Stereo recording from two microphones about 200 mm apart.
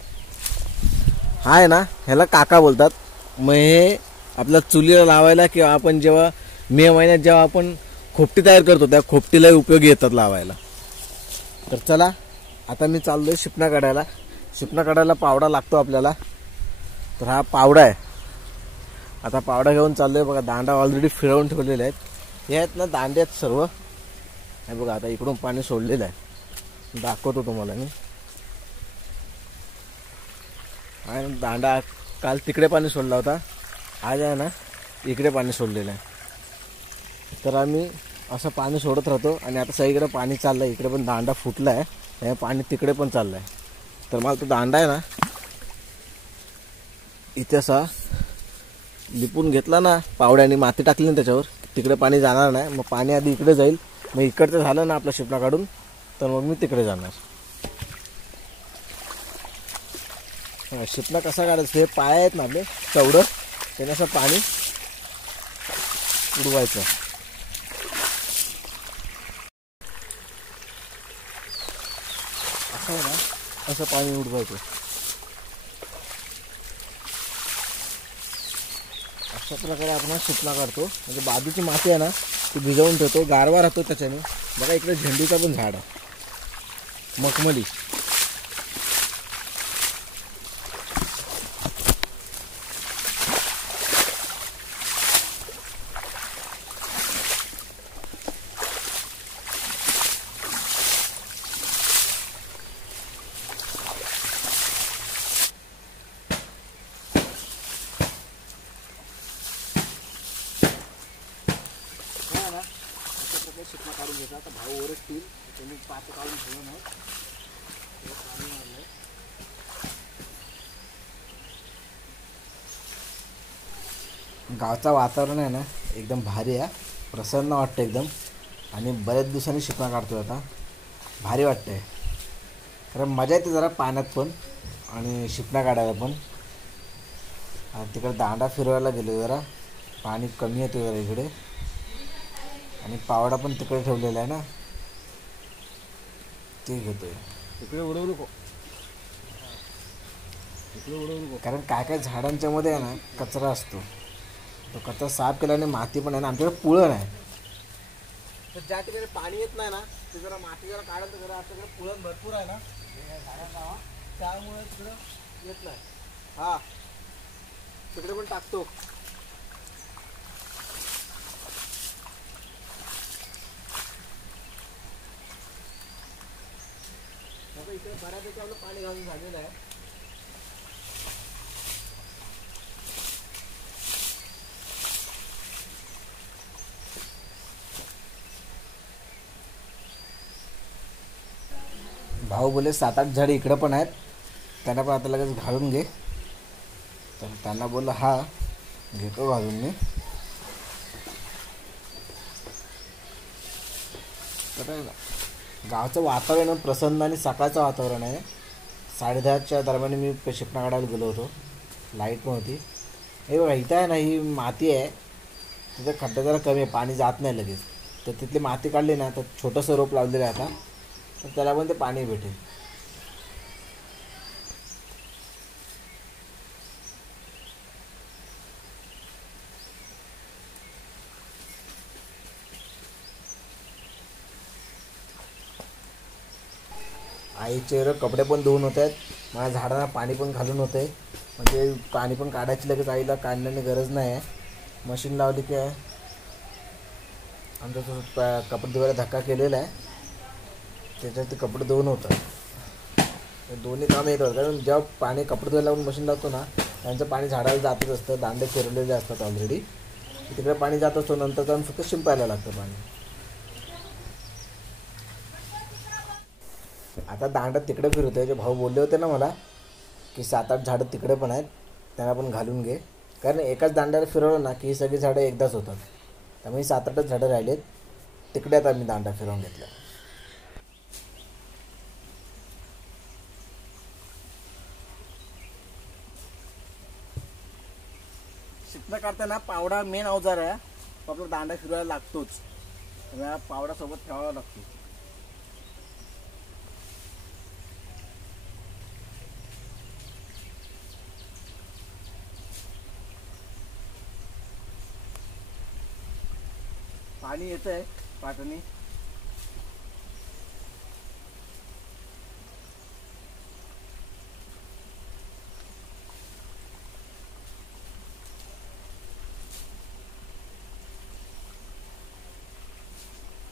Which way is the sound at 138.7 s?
Centre (ahead or behind).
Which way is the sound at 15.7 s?
20° right (ahead or behind).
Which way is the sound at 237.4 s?
Centre (ahead or behind).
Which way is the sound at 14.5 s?
10° right (ahead or behind).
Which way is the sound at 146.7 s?
Centre (ahead or behind).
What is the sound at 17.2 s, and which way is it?
Speech, 10° right (ahead or behind).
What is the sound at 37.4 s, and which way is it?
Speech, 20° right (ahead or behind).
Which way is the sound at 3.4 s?
35° left (ahead or behind).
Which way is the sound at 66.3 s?
15° left (ahead or behind).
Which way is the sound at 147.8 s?
20° left (ahead or behind).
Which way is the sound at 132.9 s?
Centre (ahead or behind).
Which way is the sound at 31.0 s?
5° right (ahead or behind).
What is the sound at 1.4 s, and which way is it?
Speech, 20° left (ahead or behind).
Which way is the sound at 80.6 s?
25° right (ahead or behind).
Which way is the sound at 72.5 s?
10° left (ahead or behind).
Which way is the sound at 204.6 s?
Centre (ahead or behind).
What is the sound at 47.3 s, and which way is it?
Speech, 15° right (ahead or behind).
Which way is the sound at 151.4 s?
Centre (ahead or behind).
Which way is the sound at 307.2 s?
10° left (ahead or behind).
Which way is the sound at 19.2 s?
5° right (ahead or behind).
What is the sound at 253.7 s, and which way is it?
Speech, centre (ahead or behind).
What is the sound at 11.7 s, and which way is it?
Speech, 25° left (ahead or behind).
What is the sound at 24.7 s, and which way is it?
Speech, 5° right (ahead or behind).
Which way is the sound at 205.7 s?
Centre (ahead or behind).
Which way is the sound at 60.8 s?
25° left (ahead or behind).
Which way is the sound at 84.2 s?
20° right (ahead or behind).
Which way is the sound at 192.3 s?
Centre (ahead or behind).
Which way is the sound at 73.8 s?
20° right (ahead or behind).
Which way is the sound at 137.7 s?
Centre (ahead or behind).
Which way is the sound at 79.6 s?
35° right (ahead or behind).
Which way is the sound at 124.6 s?
Centre (ahead or behind).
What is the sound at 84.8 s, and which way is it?
Speech, 55° right (ahead or behind).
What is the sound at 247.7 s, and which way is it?
Speech, centre (ahead or behind).